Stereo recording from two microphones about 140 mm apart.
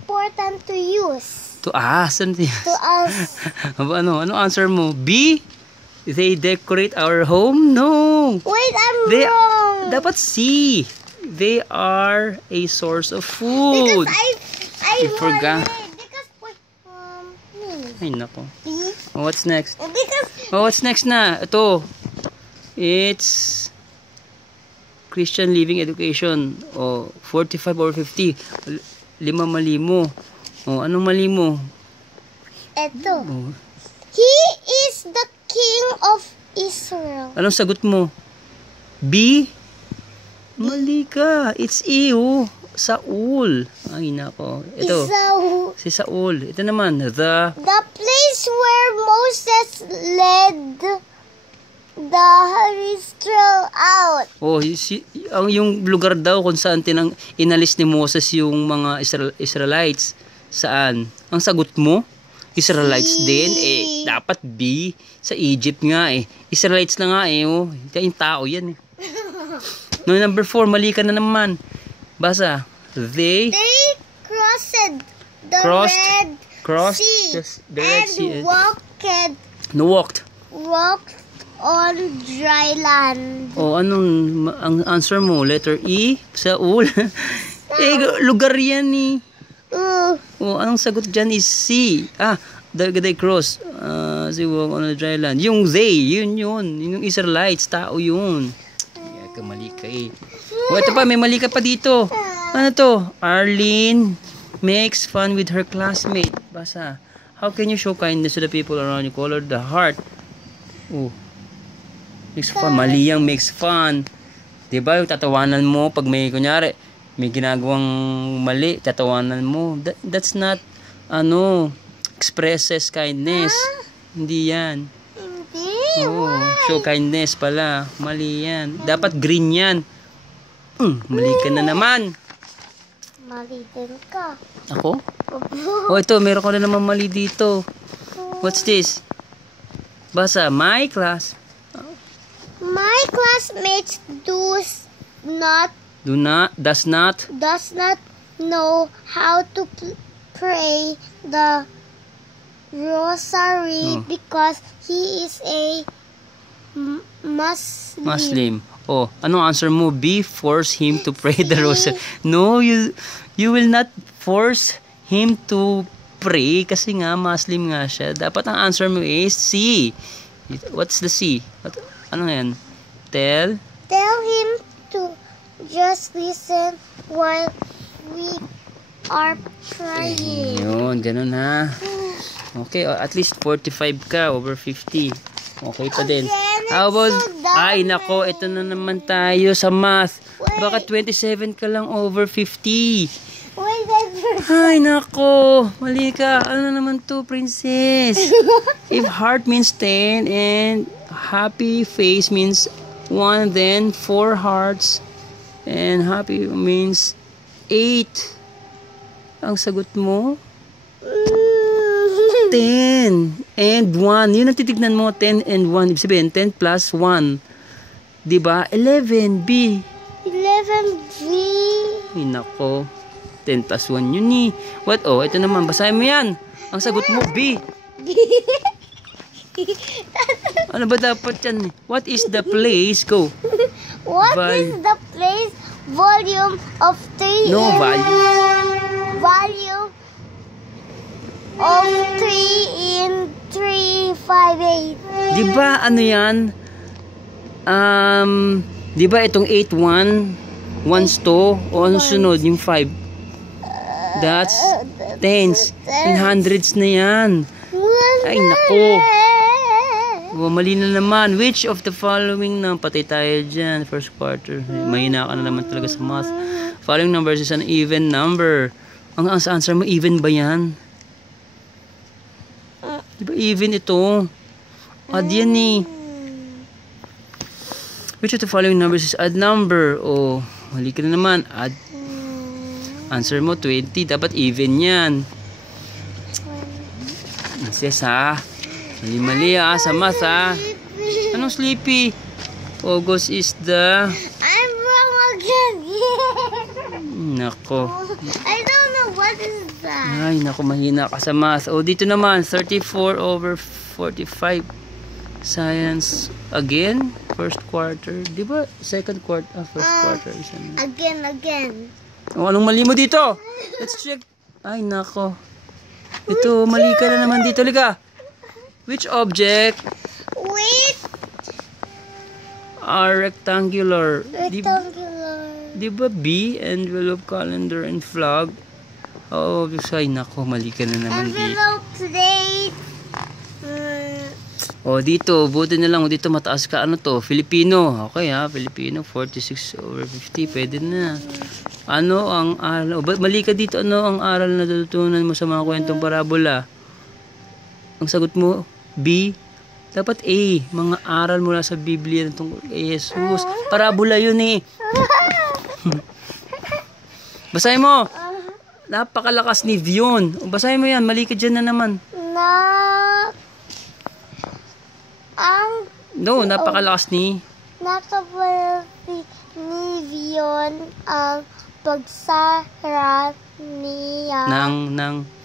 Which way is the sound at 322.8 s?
10° left (ahead or behind).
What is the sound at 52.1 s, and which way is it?
Child singing, 5° left (ahead or behind).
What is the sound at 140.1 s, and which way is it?
Speech, 10° left (ahead or behind).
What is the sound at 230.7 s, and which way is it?
Speech, centre (ahead or behind).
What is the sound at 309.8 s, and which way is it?
A child's voice, 70° right (ahead or behind).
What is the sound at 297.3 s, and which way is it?
Speech, centre (ahead or behind).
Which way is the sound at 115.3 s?
Centre (ahead or behind).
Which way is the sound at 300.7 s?
35° left (ahead or behind).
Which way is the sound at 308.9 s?
30° left (ahead or behind).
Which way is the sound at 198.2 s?
55° right (ahead or behind).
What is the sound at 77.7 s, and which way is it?
A child's voice, 55° right (ahead or behind).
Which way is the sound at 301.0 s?
15° left (ahead or behind).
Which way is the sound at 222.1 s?
20° left (ahead or behind).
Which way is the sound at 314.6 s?
25° right (ahead or behind).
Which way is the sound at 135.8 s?
5° right (ahead or behind).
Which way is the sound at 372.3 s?
20° right (ahead or behind).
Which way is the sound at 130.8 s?
10° left (ahead or behind).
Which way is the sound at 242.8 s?
5° right (ahead or behind).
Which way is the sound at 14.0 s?
75° right (ahead or behind).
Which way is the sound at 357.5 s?
5° left (ahead or behind).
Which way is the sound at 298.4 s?
65° right (ahead or behind).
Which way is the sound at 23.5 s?
10° left (ahead or behind).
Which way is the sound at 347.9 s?
10° left (ahead or behind).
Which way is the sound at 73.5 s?
85° right.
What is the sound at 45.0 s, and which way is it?
A child's voice, 55° right (ahead or behind).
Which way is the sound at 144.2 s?
30° right (ahead or behind).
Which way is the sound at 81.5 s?
35° right (ahead or behind).